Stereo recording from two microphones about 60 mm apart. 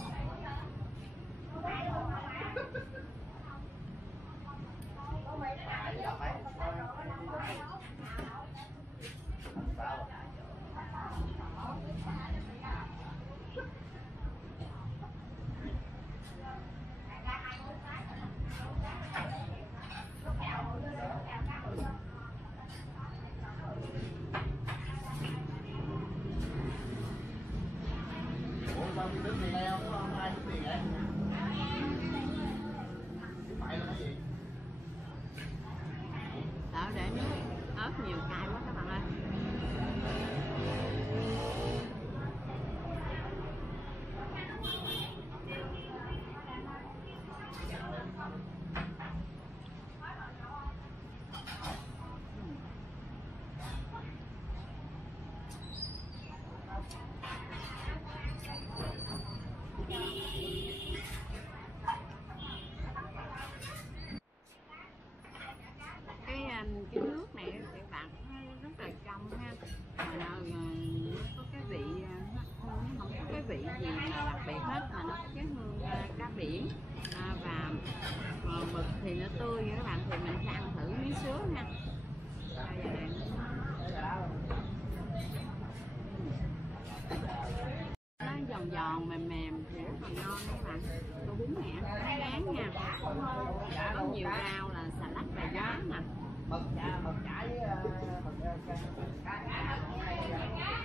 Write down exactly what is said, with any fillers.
Sao tính tiền này không? Có không ai tính tiền vậy? Phải là cái gì? Ờ, để nước ớt nhiều cay quá các bạn ơi. Cái cái nước này các bạn rất là trong ha, mà nó, nó có cái vị nó không có cái vị gì mà đặc biệt hết, mà nó có cái hương cá biển à, và mực thì nó tươi vậy các bạn, thì mình sẽ ăn thử miếng sứa nha. Nó giòn giòn mềm mềm thì rất là ngon các bạn. Tô bún này ăn thái rán nha, có nhiều rau là xà lách và giá nè. Mực chả mực chả với mực cá.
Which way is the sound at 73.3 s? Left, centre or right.
Centre.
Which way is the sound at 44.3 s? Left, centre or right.
Right.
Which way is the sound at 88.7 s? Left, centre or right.
Centre.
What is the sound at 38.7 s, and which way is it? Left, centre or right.
Vehicle, centre.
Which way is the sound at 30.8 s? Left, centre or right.
Centre.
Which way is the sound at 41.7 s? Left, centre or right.
Centre.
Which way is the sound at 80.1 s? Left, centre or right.
Centre.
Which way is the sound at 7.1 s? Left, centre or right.
Centre.